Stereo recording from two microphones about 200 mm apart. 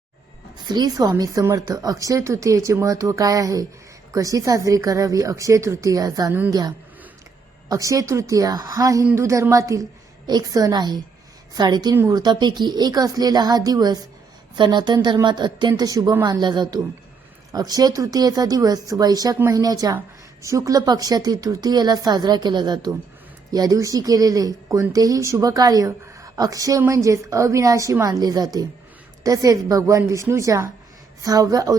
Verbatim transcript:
श्री स्वामी समर्थ. अक्षय तृतीयेचे महत्त्व काय आहे, कशी साजरी करावी, अक्षय तृतीया जाणून घ्या. अक्षय तृतीया हा हिंदू धर्मातील एक सण आहे. साडेतीन मुहूर्तापैकी एक असलेला हा दिवस सनातन धर्मात अत्यंत शुभ मानला जातो. अक्षय तृतीयेचा दिवस वैशाख महिन्याच्या शुक्ल पक्षातील तृतीयेला साजरा केला जातो. या दिवशी केलेले कोणतेही शुभ कार्य अक्षय म्हणजेच अविनाशी मानले जाते. तसेच भगवान विष्णूच्या सहाव्या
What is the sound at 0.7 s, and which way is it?
A woman's voice, 20° right (ahead or behind).